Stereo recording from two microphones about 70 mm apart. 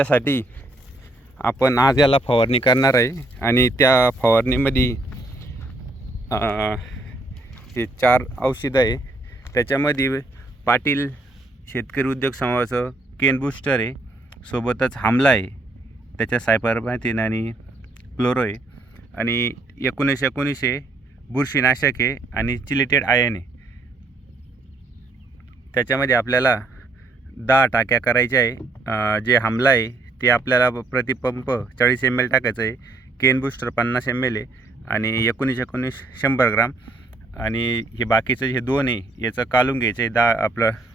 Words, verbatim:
त्यासाठी आपण आज याला फवारणी करणार आहे आणि त्या फवारणीमध्ये हे चार औषधं आहे. त्याच्यामध्ये पाटील शेतकरी उद्योग समूहाचं केन बूस्टर आहे, सोबतच हमला आहे, त्याच्या सायपरमॅथिन आणि क्लोरो आहे आणि एकोणीस एकोणीस आहे, बुरशीनाशक आहे आणि चिलेटेड आयन आहे. त्याच्यामध्ये आपल्याला दहा टाक्या करायच्या आहे. जे हमला आहे ते आपल्याला प्रतिपंप चाळीस एम एल टाकायचं आहे, केन बूस्टर पन्नास एम एल आहे आणि एकोणीस एकोणीस शंभर ग्राम आणि हे बाकीचं हे दोन आहे याचं कालून घ्यायचं आहे. दहा आपलं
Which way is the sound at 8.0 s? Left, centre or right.
Left.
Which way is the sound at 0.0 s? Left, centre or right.
Left.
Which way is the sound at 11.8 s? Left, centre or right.
Centre.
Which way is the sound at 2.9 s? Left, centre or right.
Left.